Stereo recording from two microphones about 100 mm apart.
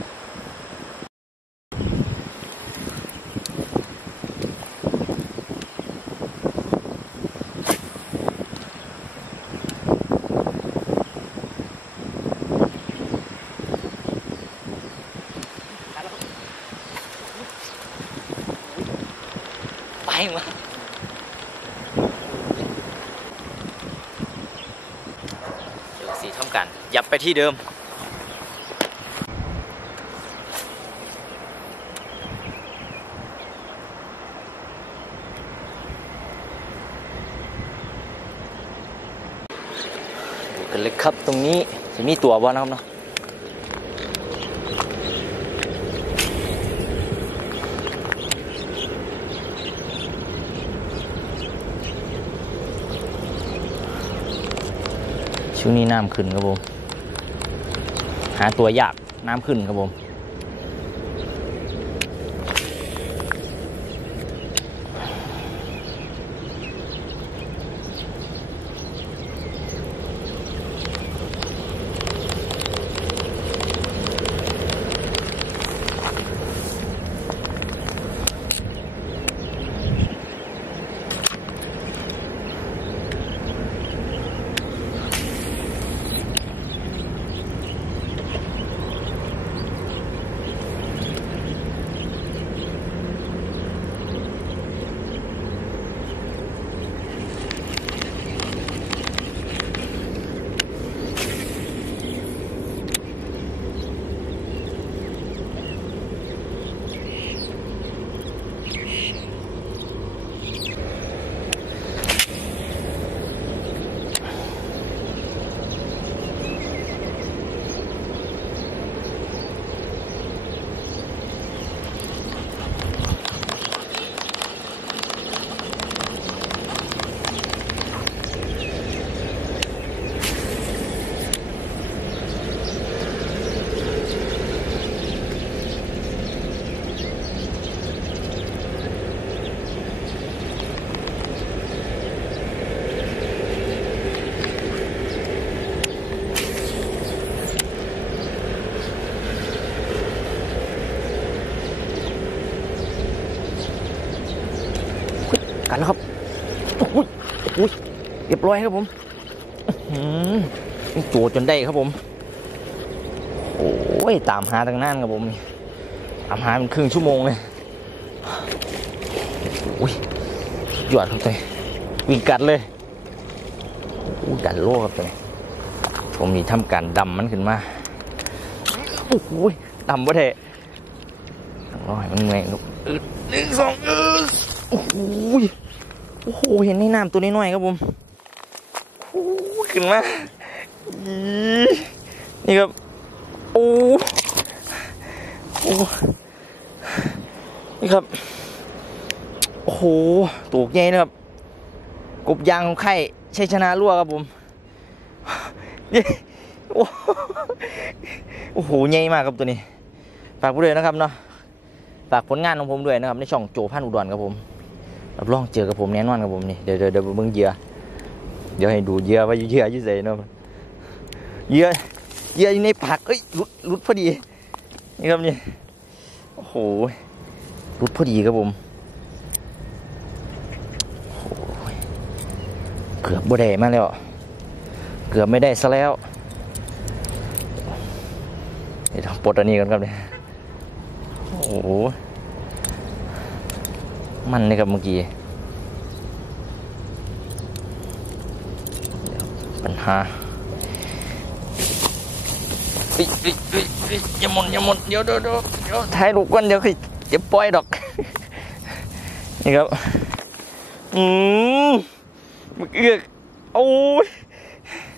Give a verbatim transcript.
Pahing mah.เดี๋ยวสีทำกันยับไปที่เดิมดูกันเลยครับตรงนี้จะมีตัวบ้างนะครับเนาะช่วงนี้น้ำขึ้นครับผมหาตัวยากน้ำขึ้นครับผมกันแล้วครับอุ้ยอุ้ยเรียบร้อยครับผมโจจนได้ครับผมโอ้ยตามหาตั้งนานครับผมตามหาเป็นครึ่งชั่วโมงเลยอุ้ยหยอดครับตัววิ่งกัดเลยอู้ดันโลครับตัวผมมีทำการดำมันขึ้นมาโอ้ยดำวะเทะร้อยมันแหวกหนึ่งสองเออโอ้โหโอ้โหเห็นในน้ำตัวน้อยๆครับผมโอ้ขึ้นมานี่ครับโอ้โอ้นี่ครับโอ้โหตัวใหญ่นะครับกบยางของไข่ชัยชนะรั่วครับผมนี่โอ้โหใหญ่มากครับตัวนี้ฝากผู้ด้วยนะครับเนาะฝากผลงานของผมด้วยนะครับในช่องโจพันอุดรครับผมรับรองเจอกับผมแน่นอนครับผมนี่เดี๋ยวเดี๋ยวเดี๋ยวเบิ่งเหยื่อเดี๋ยวให้ดูเหยื่อว่าเหยื่อยุ่ยใส่เนาะเหยื่อเหยื่ออยู่ในปากเอ้ยหลุดหลุดพอดีนี่ครับนี่โอ้โหหลุดพอดีครับผมเกือบบ่ได้มาแล้วเกือบไม่ได้ซะแล้วเดี๋ยวปลดอันนี้กันครับเนี่ยโอ้โหมันเลยครับเมื่อกี้ปัญหาเฮ้ยเฮ้ยเฮ้ยเฮ้ยอย่าหมดอย่าหมดเดี๋ยวเดี๋ยวเดี๋ยวเดี๋ยวถ่ายรูปกันเดี๋ยวคือเดี๋ยวปล่อยดอกนี่ครับอืมมึกเอือกโอ้ย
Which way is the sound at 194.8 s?
5° right (ahead or behind).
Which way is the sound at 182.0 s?
15° right (ahead or behind).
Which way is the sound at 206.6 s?
5° right (ahead or behind).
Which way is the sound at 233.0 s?
15° right (ahead or behind).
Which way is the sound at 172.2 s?
10° right (ahead or behind).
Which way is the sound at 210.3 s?
10° right (ahead or behind).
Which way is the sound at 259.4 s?
5° right (ahead or behind).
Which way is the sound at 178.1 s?
20° right (ahead or behind).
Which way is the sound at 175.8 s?
15° right (ahead or behind).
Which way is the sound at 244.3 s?
5° right (ahead or behind).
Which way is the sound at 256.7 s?
Centre (ahead or behind).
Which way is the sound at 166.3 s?
15° right (ahead or behind).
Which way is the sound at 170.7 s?
20° left (ahead or behind).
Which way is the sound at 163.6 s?
20° right (ahead or behind).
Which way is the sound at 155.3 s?
15° left (ahead or behind).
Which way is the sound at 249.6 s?
10° right (ahead or behind).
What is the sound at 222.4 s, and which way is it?
Speech, centre (ahead or behind).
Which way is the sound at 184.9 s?
20° right (ahead or behind).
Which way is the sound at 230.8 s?
10° right (ahead or behind).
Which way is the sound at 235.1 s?
10° right (ahead or behind).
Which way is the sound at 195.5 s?
15° right (ahead or behind).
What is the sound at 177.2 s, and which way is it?
Speech, 10° right (ahead or behind).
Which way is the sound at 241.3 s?
15° right (ahead or behind).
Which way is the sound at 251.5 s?
15° right (ahead or behind).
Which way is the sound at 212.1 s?
5° left (ahead or behind).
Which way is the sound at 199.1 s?
5° right (ahead or behind).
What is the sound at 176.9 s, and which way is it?
Speech, centre (ahead or behind).